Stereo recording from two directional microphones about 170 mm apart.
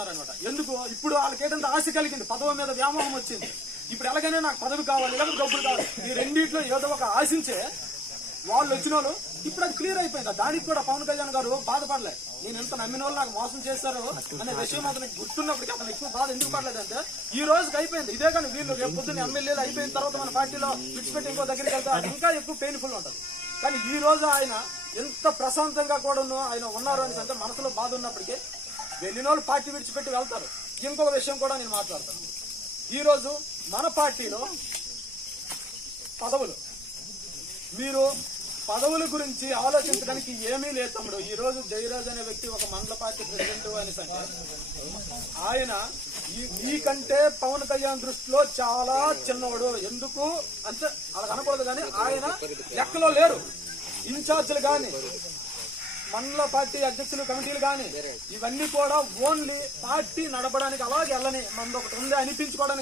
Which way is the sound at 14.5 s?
20° right (ahead or behind).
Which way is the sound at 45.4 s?
15° right (ahead or behind).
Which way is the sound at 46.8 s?
15° right (ahead or behind).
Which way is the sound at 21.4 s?
15° right (ahead or behind).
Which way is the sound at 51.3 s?
15° right (ahead or behind).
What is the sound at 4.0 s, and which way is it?
Speech, 15° right (ahead or behind).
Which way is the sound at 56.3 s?
20° right (ahead or behind).